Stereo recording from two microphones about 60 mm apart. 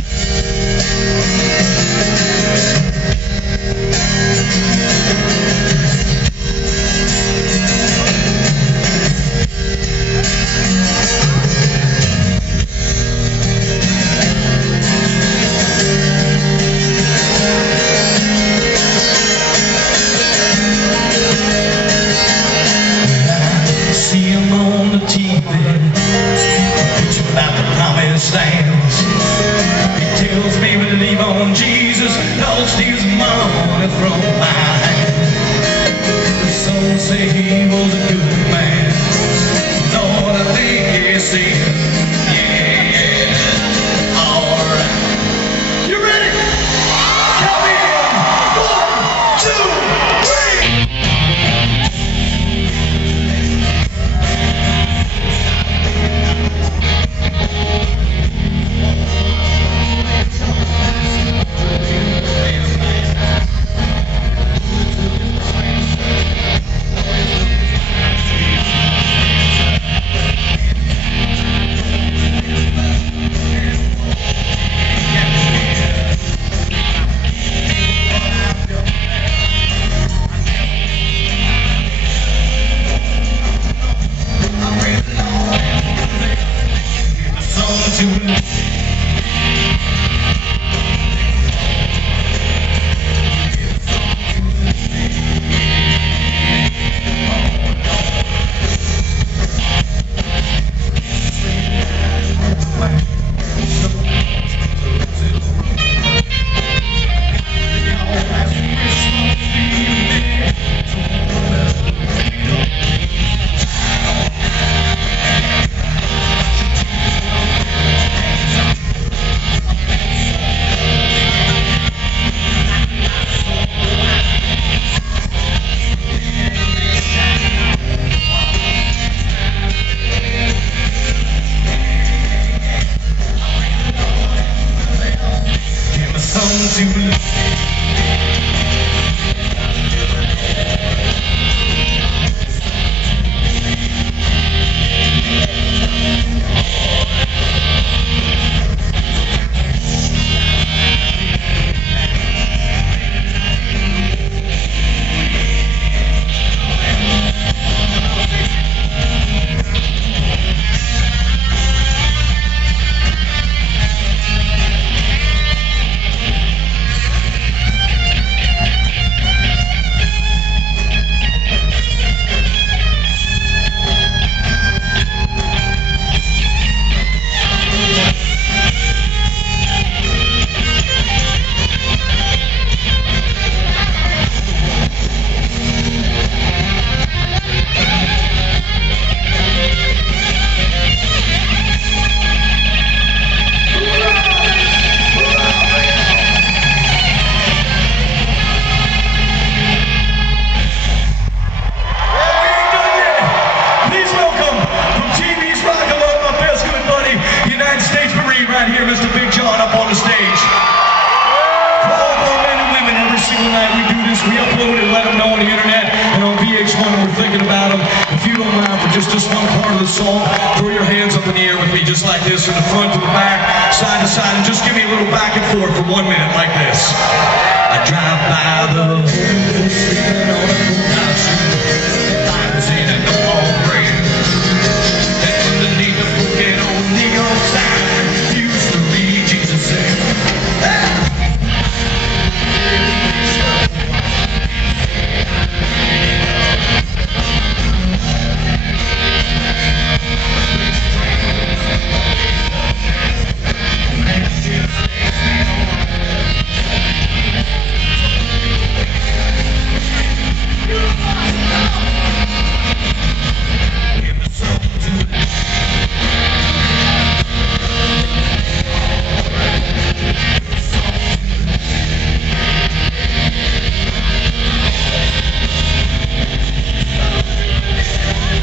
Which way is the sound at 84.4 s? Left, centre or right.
Left.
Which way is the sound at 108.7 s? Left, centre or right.
Left.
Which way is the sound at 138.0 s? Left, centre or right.
Left.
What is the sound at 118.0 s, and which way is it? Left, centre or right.
Music, left.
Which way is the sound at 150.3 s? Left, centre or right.
Centre.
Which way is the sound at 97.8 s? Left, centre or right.
Left.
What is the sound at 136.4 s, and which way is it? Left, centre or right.
Music, left.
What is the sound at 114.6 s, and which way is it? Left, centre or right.
Music, left.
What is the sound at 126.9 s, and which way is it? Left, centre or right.
Music, left.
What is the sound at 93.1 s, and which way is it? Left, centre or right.
Music, left.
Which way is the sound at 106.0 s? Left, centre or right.
Left.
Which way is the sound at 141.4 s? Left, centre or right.
Centre.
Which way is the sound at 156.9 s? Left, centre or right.
Left.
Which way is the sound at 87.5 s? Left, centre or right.
Left.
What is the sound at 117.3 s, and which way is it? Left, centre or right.
Music, centre.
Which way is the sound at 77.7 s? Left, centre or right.
Left.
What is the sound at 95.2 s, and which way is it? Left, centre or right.
Music, left.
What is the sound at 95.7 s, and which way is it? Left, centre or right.
Music, left.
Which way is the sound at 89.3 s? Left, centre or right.
Left.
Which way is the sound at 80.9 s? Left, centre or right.
Centre.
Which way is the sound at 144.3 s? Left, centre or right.
Centre.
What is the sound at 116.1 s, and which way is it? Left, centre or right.
Music, centre.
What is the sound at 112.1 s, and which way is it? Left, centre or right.
Music, centre.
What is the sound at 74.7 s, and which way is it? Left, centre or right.
Music, left.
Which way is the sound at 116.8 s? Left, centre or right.
Left.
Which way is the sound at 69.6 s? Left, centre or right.
Centre.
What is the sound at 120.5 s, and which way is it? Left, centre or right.
Music, centre.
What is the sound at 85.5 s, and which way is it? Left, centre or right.
Music, left.